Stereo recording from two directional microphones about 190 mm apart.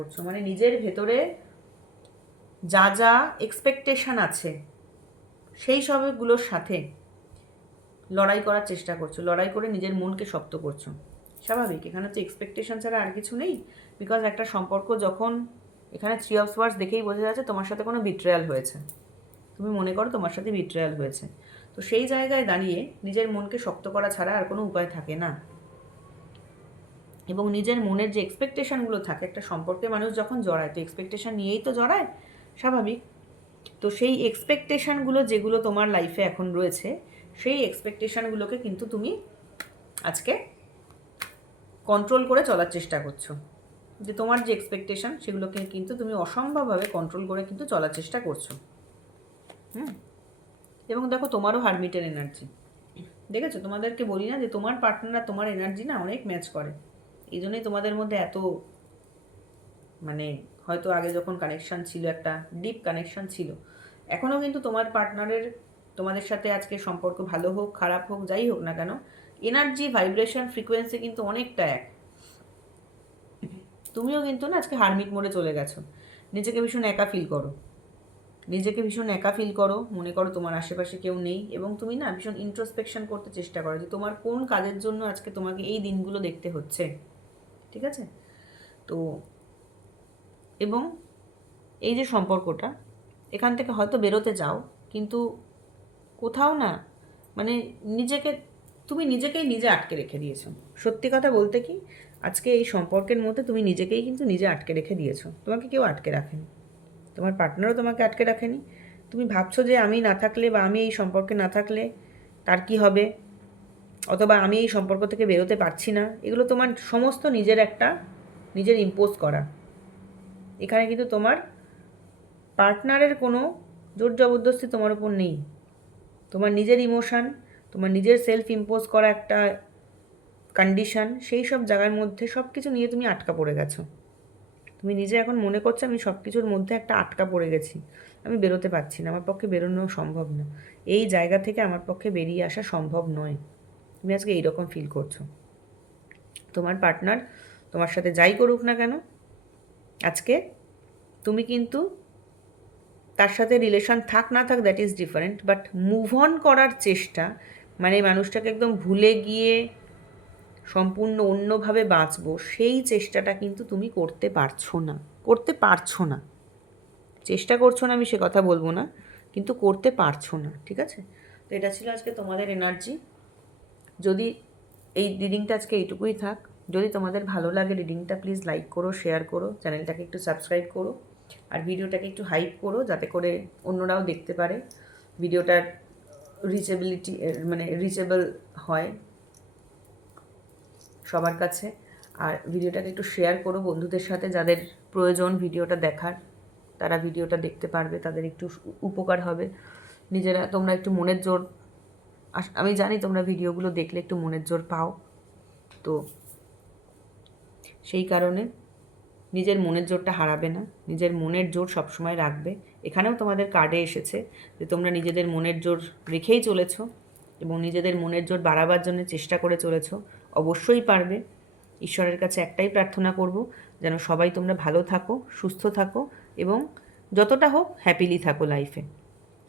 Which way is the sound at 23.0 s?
25° right (ahead or behind).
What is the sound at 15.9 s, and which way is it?
Speech, 20° right (ahead or behind).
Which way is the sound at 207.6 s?
30° right (ahead or behind).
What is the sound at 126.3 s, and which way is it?
Speech, 50° right (ahead or behind).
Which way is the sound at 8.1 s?
20° right (ahead or behind).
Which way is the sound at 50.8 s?
25° right (ahead or behind).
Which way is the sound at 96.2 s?
30° right (ahead or behind).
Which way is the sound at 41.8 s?
25° right (ahead or behind).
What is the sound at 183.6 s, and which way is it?
Speech, 20° right (ahead or behind).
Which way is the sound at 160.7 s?
50° right (ahead or behind).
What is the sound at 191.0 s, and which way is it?
Speech, 20° right (ahead or behind).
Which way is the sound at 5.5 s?
20° right (ahead or behind).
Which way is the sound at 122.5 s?
50° right (ahead or behind).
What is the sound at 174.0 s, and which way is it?
A woman's voice, 20° right (ahead or behind).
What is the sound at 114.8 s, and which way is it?
Speech, 50° right (ahead or behind).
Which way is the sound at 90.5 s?
35° right (ahead or behind).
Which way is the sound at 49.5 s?
20° right (ahead or behind).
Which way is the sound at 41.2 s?
20° right (ahead or behind).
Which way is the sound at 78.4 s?
25° right (ahead or behind).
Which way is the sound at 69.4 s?
25° right (ahead or behind).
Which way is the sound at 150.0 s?
45° right (ahead or behind).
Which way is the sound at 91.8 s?
35° right (ahead or behind).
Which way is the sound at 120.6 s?
50° right (ahead or behind).